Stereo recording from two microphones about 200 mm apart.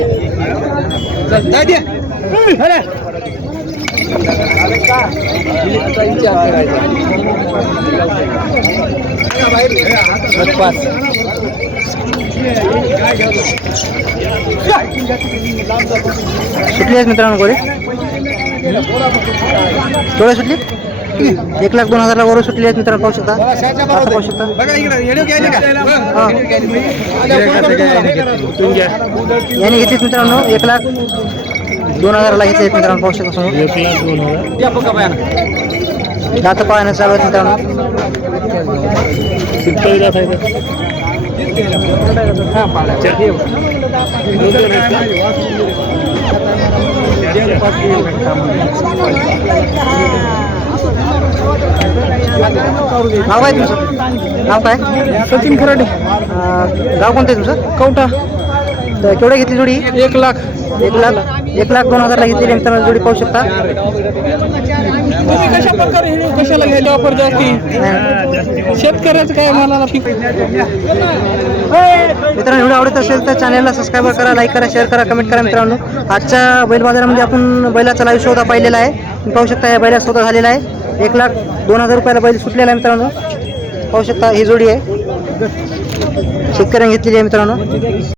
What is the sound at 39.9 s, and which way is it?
Speech, 35° left (ahead or behind).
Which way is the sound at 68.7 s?
35° right (ahead or behind).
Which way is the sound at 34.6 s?
25° right (ahead or behind).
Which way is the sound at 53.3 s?
5° left (ahead or behind).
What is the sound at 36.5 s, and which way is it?
Speech, centre (ahead or behind).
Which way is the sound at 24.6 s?
40° left (ahead or behind).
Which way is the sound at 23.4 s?
40° right (ahead or behind).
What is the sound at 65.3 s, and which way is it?
Speech, 40° right (ahead or behind).